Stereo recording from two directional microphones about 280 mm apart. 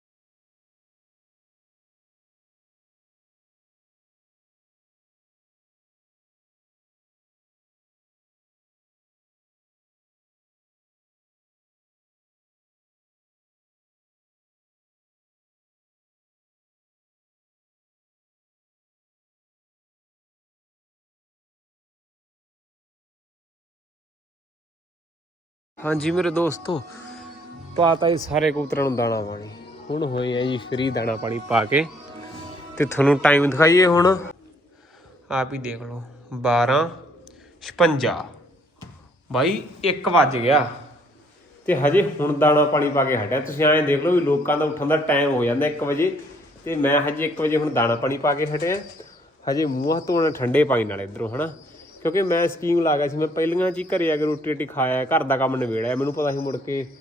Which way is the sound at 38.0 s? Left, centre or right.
Centre.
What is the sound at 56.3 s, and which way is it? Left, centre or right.
Speech, left.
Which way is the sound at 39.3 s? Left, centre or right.
Centre.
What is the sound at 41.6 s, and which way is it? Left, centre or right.
A man's voice, centre.